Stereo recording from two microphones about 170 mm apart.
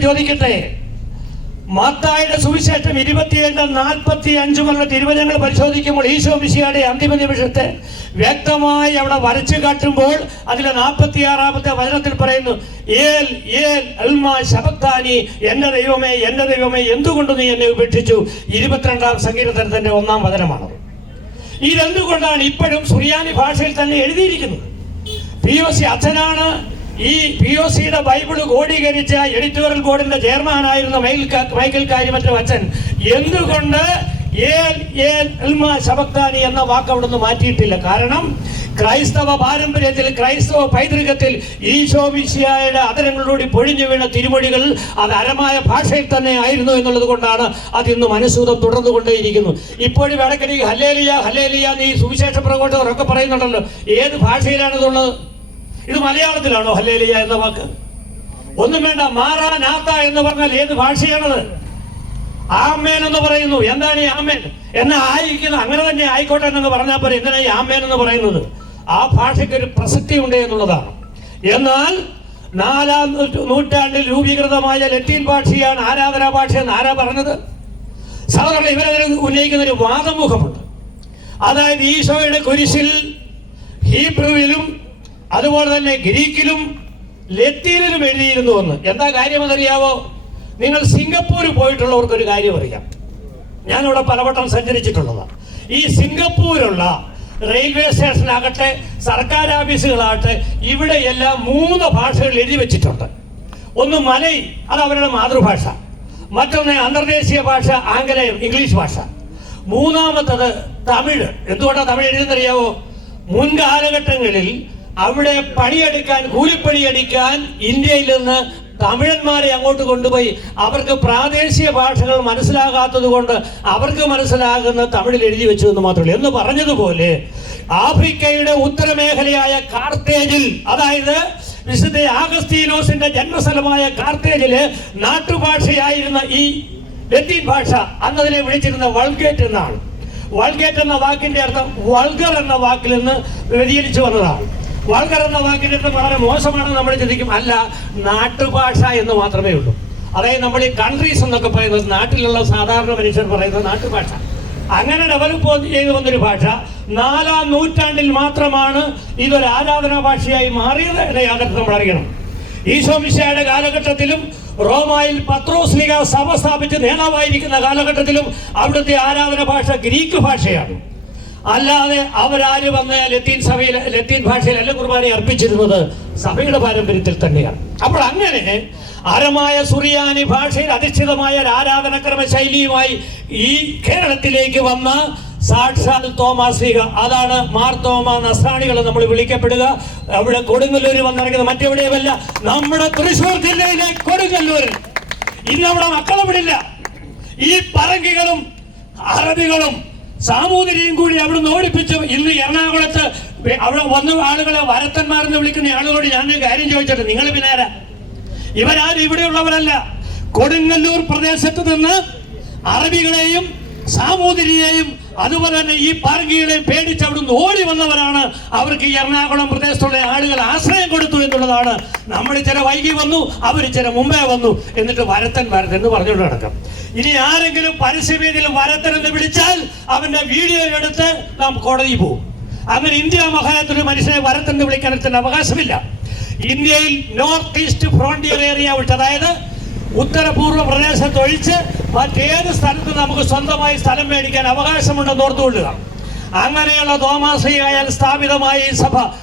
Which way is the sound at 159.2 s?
30° left (ahead or behind).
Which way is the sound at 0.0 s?
25° left (ahead or behind).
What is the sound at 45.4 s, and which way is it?
A man's voice, 25° left (ahead or behind).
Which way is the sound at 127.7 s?
25° left (ahead or behind).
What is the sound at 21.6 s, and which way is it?
A man's voice, 25° left (ahead or behind).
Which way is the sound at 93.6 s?
25° left (ahead or behind).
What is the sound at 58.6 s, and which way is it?
A man's voice, 25° left (ahead or behind).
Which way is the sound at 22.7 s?
25° left (ahead or behind).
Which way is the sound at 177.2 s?
30° left (ahead or behind).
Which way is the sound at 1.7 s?
25° left (ahead or behind).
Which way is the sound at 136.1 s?
25° left (ahead or behind).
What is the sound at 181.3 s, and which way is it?
A man's voice, 25° left (ahead or behind).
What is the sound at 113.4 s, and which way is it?
A man's voice, 25° left (ahead or behind).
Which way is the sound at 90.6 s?
25° left (ahead or behind).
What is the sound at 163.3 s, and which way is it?
A man's voice, 30° left (ahead or behind).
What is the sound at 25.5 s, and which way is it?
A man's voice, 25° left (ahead or behind).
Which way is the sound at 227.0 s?
20° left (ahead or behind).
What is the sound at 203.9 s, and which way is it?
A man's voice, 30° left (ahead or behind).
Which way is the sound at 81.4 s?
25° left (ahead or behind).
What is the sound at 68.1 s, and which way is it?
A man's voice, 25° left (ahead or behind).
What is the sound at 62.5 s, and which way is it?
A man's voice, 25° left (ahead or behind).